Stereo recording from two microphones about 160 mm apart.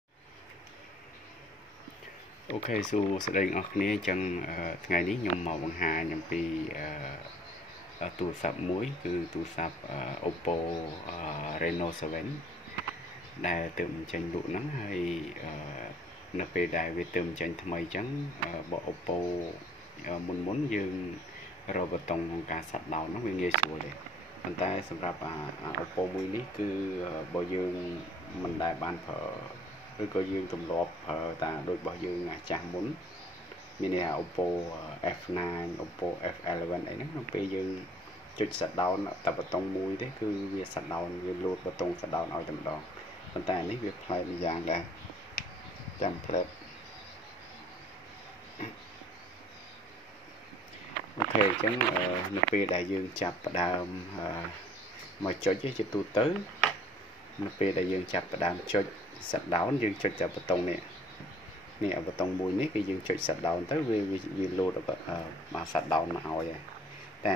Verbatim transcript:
Ok, so sẽ đây ở này chẳng ngày ní nhom màu bằng hà nhom pi tủ sạp muối cứ tủ sạp Oppo Reno bảy đài tụm tranh đủ nắng hay nắp bề đài về tụm tranh tham ai trắng bộ Oppo muốn muốn dương robot tông cả sạp đầu nó về nghề sủa đấy mình ta sắm rạp Oppo muối ní cứ bao dương mình đài ban phở rồi có dương tụm lọp ta đôi bao dương chàng muốn mini Oppo F chín, Oppo F mười một ấy nó bây dương chụp sạch đầu tập bật tông mùi đấy cứ việc sạch đầu việc lột bật tông sạch đầu nói tầm đó còn tại lấy việc play bây giờ là chẳng play ok chẳng nó bây đại dương chập đàm mà cho chứ cho tôi tới nó bây đại dương chập đàm cho sạch đảo dương cho chập bật tông này nè bật tông mùi này cái dương chụp sạch đầu tới vì vì lột mà sạch đầu nào vậy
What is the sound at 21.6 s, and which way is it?
Speech, 50° left (ahead or behind).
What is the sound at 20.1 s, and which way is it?
Speech, 55° left (ahead or behind).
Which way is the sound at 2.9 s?
50° left (ahead or behind).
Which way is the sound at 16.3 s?
50° left (ahead or behind).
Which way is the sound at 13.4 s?
50° left (ahead or behind).